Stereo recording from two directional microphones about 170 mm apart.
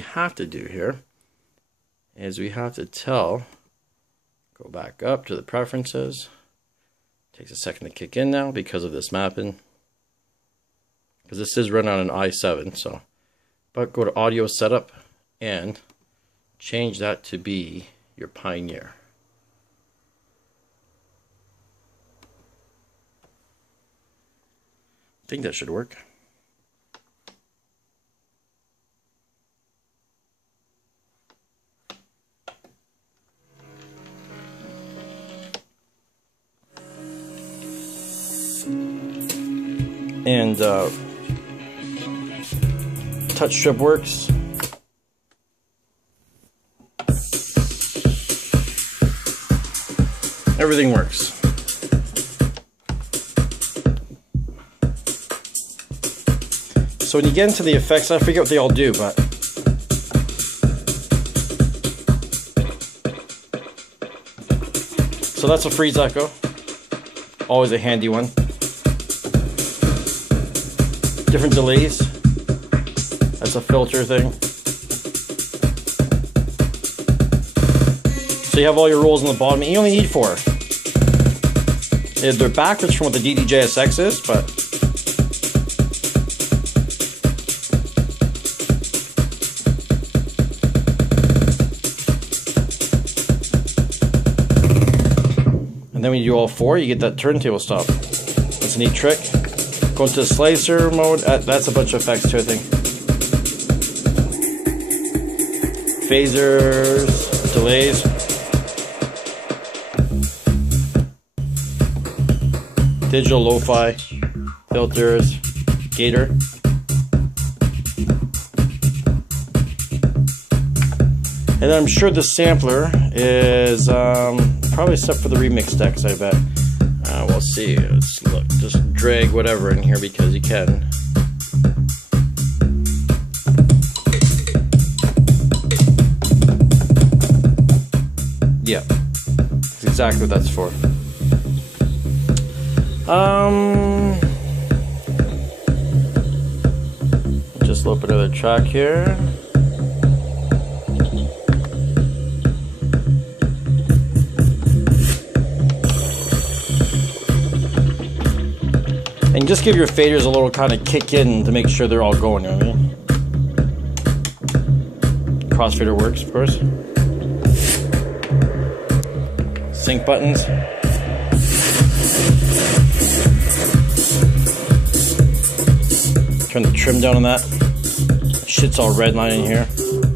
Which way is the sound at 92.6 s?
15° right (ahead or behind).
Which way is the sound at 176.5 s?
Centre (ahead or behind).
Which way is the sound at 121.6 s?
5° right (ahead or behind).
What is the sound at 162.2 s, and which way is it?
Music, 5° right (ahead or behind).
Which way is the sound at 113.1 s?
5° right (ahead or behind).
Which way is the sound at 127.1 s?
Centre (ahead or behind).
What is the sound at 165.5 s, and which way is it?
Speech, 5° right (ahead or behind).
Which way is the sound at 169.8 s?
10° right (ahead or behind).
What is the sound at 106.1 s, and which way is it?
Speech, 10° right (ahead or behind).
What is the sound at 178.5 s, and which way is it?
Speech, 5° right (ahead or behind).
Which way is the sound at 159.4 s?
Centre (ahead or behind).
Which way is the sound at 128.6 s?
5° left (ahead or behind).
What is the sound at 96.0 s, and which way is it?
Speech, 5° right (ahead or behind).